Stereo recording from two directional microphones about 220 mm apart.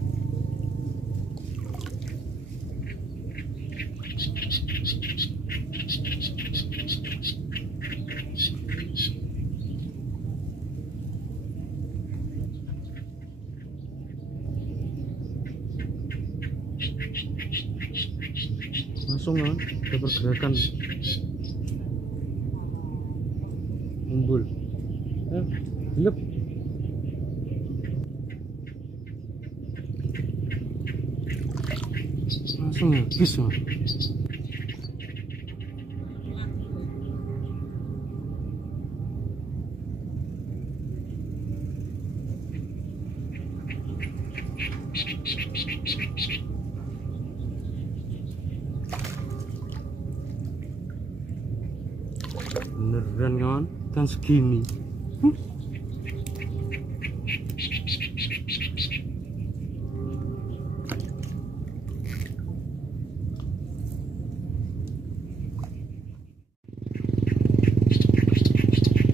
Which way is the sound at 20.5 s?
45° left (ahead or behind).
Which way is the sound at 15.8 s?
45° left (ahead or behind).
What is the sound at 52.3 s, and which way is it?
Liquid, 5° left (ahead or behind).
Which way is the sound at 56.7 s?
45° left (ahead or behind).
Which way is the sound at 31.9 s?
45° left (ahead or behind).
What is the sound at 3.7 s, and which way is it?
Bird, 45° left (ahead or behind).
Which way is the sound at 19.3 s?
40° left (ahead or behind).